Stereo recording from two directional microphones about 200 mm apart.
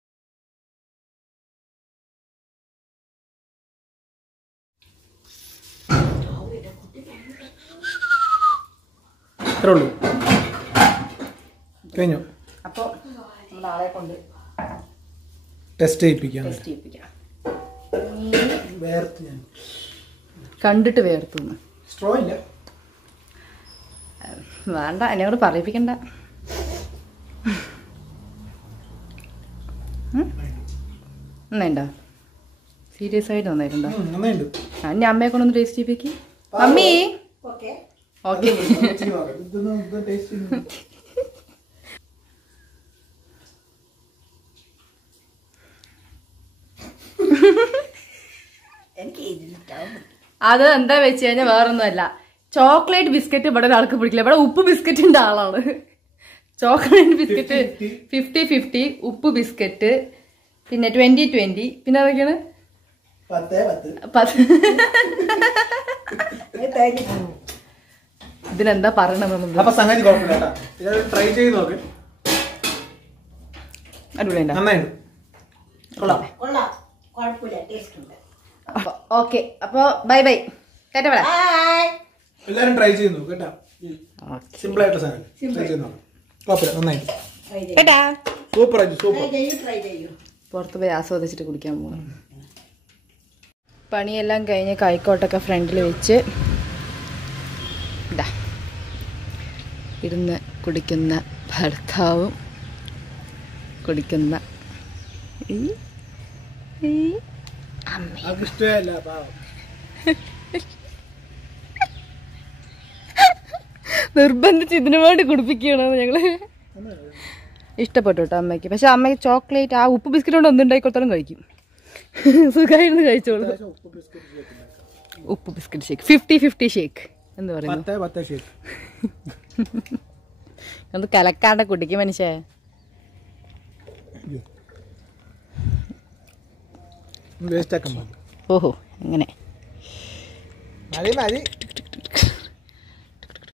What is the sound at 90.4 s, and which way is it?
A woman's voice, centre (ahead or behind).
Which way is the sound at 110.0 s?
10° left (ahead or behind).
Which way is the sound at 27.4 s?
Centre (ahead or behind).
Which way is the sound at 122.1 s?
15° left (ahead or behind).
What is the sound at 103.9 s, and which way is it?
Speech, 10° left (ahead or behind).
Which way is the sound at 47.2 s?
Centre (ahead or behind).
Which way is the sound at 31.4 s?
Centre (ahead or behind).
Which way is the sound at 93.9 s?
Centre (ahead or behind).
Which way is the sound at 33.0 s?
Centre (ahead or behind).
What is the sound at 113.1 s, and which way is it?
Speech, centre (ahead or behind).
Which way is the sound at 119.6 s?
Centre (ahead or behind).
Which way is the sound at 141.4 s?
35° left (ahead or behind).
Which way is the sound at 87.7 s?
35° right (ahead or behind).